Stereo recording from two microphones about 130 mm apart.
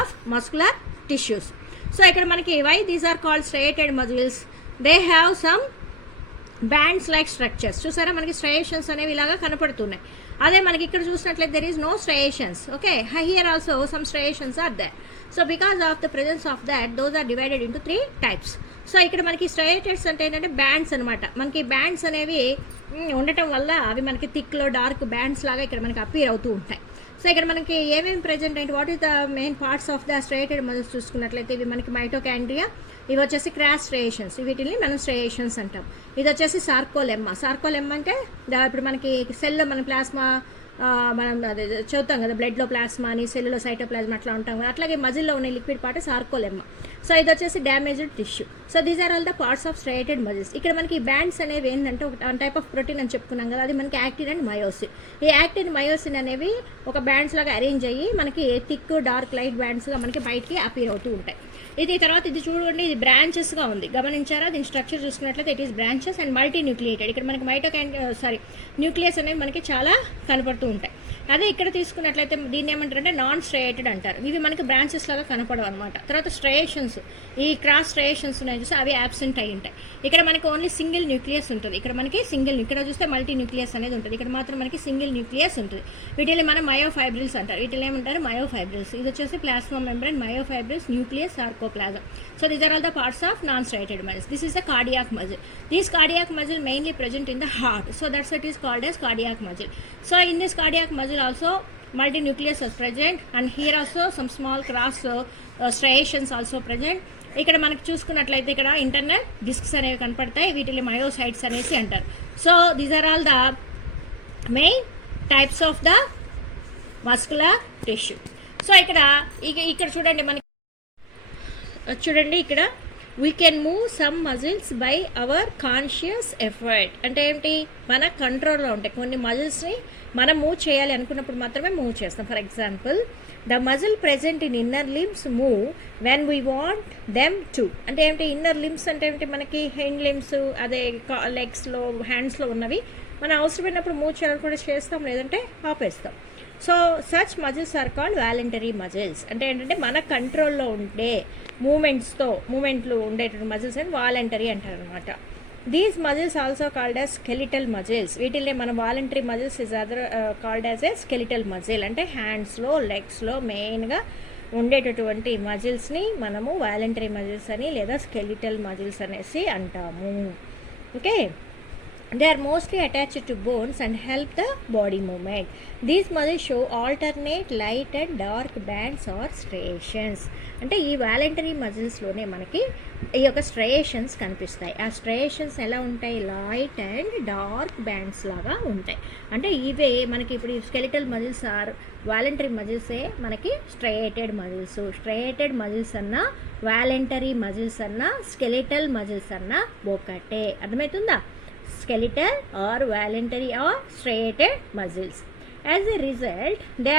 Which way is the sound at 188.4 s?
50° left (ahead or behind).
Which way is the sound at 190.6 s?
55° left (ahead or behind).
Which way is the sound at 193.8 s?
20° left (ahead or behind).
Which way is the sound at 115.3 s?
55° left (ahead or behind).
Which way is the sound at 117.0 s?
55° left (ahead or behind).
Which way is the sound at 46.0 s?
60° left (ahead or behind).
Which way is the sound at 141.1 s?
55° left (ahead or behind).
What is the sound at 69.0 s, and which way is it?
A woman's voice, 55° left (ahead or behind).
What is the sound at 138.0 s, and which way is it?
A woman's voice, 90° left.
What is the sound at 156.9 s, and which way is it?
A woman's voice, centre (ahead or behind).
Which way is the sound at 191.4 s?
40° left (ahead or behind).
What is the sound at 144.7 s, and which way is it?
A woman's voice, 65° left (ahead or behind).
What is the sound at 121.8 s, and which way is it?
A woman's voice, 90° left.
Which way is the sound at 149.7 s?
65° left (ahead or behind).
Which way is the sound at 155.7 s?
60° left (ahead or behind).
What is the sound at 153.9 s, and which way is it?
A woman's voice, 60° left (ahead or behind).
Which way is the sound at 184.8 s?
60° left (ahead or behind).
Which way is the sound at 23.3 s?
80° left.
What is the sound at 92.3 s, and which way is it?
A woman's voice, 60° left (ahead or behind).